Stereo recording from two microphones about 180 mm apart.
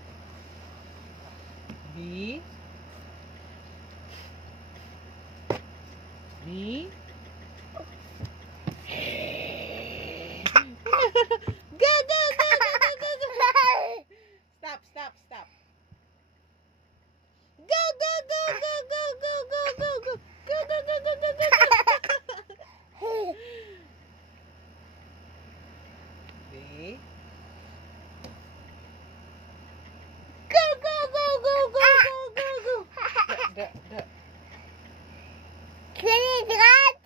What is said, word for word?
B, B. Go, go, go, go, go, go, go. Stop, stop, stop. Go, go, go, go, go, go, go, go, go, go, go, go, go, go, go. B. Go, go, go, go, go, go, go, go.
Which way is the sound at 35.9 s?
30° right (ahead or behind).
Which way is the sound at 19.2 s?
40° right (ahead or behind).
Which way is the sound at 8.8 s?
35° left (ahead or behind).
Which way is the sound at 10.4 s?
30° right (ahead or behind).